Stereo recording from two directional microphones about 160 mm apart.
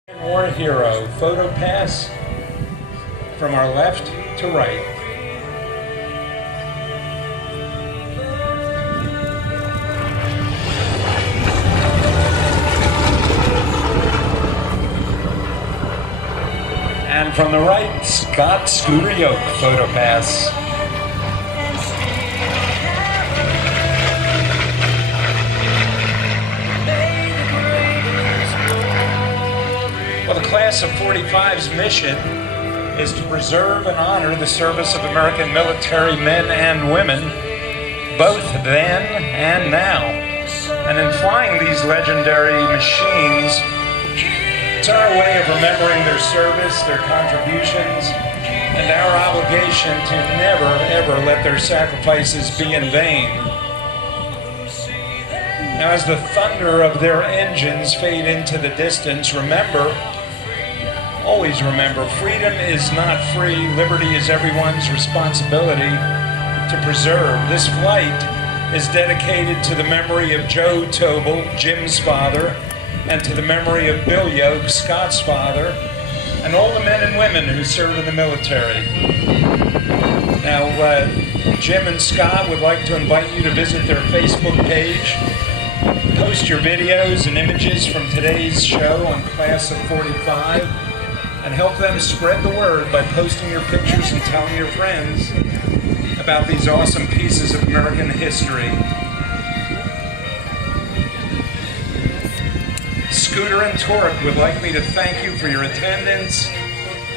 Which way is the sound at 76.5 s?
50° left (ahead or behind).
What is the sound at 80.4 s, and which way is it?
Speech, 30° left (ahead or behind).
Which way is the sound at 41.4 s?
35° right (ahead or behind).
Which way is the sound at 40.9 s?
20° right (ahead or behind).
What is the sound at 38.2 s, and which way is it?
A man's voice, 5° right (ahead or behind).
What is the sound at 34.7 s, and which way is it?
A man's voice, 5° right (ahead or behind).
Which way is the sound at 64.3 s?
30° left (ahead or behind).